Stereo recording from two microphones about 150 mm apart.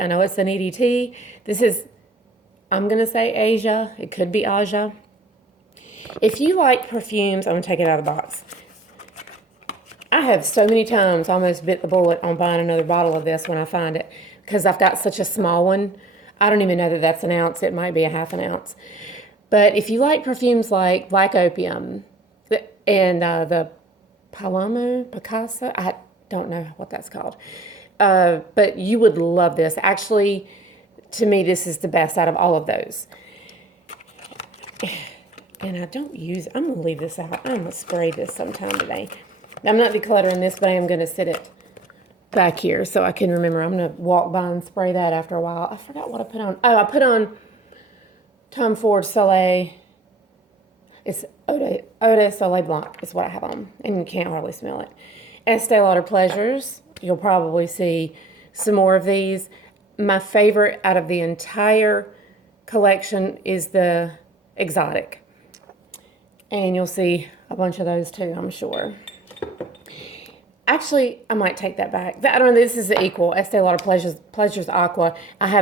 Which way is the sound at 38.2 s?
70° left (ahead or behind).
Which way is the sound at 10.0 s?
50° left (ahead or behind).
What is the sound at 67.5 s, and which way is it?
Speech, 50° left (ahead or behind).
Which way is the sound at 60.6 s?
60° left (ahead or behind).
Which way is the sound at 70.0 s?
45° left (ahead or behind).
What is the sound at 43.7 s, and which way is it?
Speech, 50° left (ahead or behind).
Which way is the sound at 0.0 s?
55° left (ahead or behind).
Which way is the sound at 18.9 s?
60° left (ahead or behind).